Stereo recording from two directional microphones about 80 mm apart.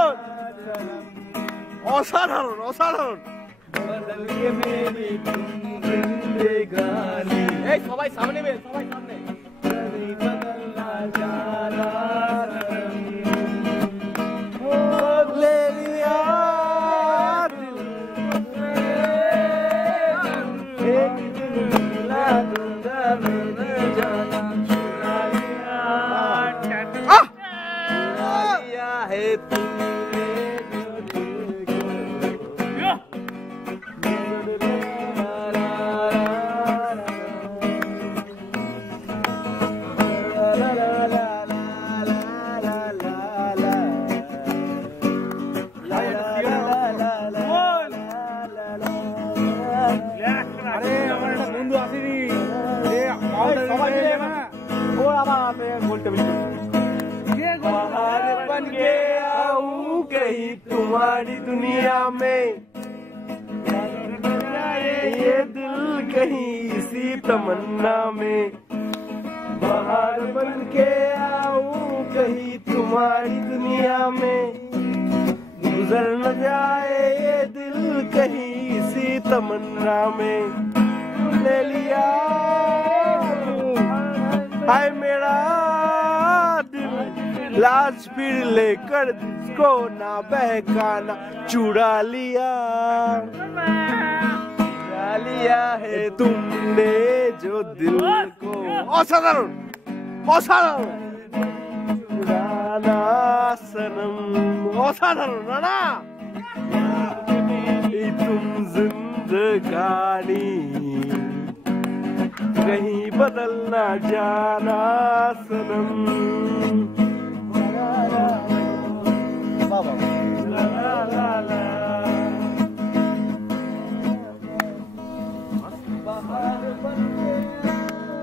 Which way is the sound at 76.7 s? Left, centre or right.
Left.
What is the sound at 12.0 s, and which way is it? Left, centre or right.
Mantra, centre.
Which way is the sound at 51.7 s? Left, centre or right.
Right.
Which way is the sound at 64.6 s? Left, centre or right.
Centre.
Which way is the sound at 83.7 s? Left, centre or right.
Centre.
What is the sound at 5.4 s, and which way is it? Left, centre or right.
Music, centre.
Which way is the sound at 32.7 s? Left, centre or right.
Centre.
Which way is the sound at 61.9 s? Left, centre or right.
Centre.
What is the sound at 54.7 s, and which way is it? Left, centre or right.
Music, left.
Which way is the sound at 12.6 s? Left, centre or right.
Centre.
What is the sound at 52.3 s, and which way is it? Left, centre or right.
Music, left.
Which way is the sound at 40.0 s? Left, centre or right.
Left.